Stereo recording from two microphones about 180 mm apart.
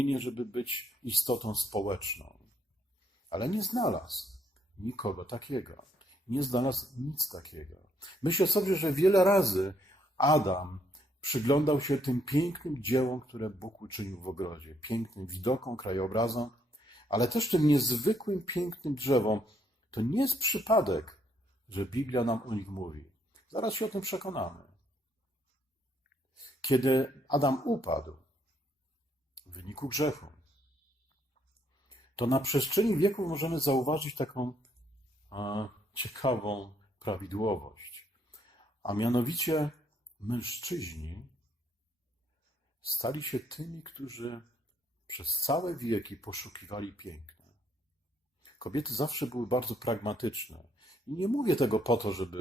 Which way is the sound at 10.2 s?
20° left (ahead or behind).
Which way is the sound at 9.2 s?
Centre (ahead or behind).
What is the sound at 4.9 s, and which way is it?
Speech, 25° left (ahead or behind).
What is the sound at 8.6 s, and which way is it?
Speech, 20° left (ahead or behind).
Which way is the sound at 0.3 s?
30° left (ahead or behind).